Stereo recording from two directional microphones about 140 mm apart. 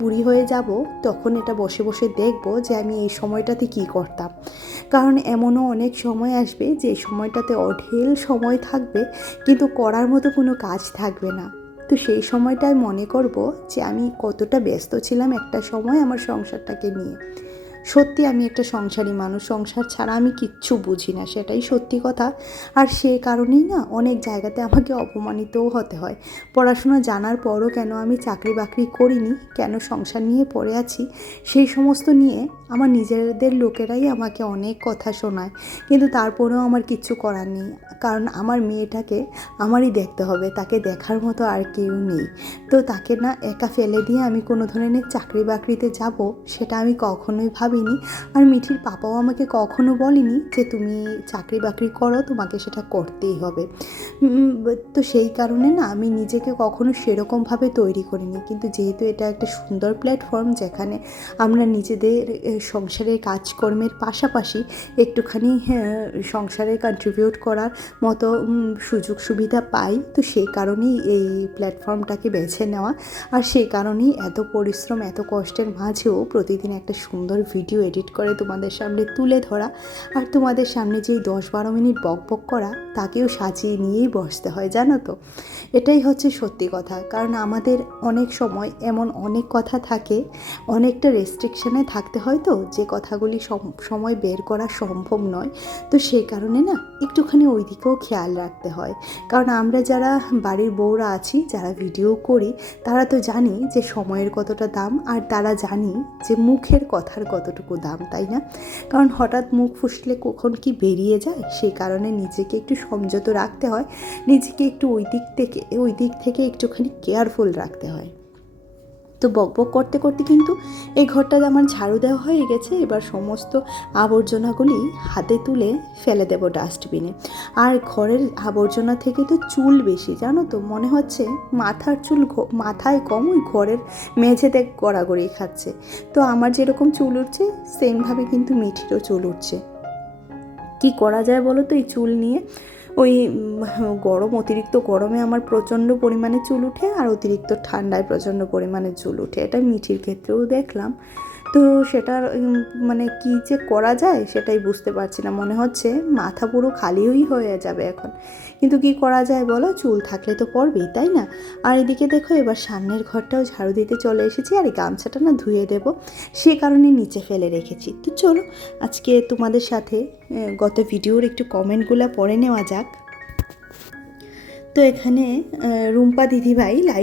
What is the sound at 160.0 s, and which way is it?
Speech, 30° left (ahead or behind).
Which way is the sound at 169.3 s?
25° left (ahead or behind).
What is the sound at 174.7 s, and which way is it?
A woman's voice, 45° left (ahead or behind).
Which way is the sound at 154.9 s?
20° left (ahead or behind).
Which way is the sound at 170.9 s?
75° left (ahead or behind).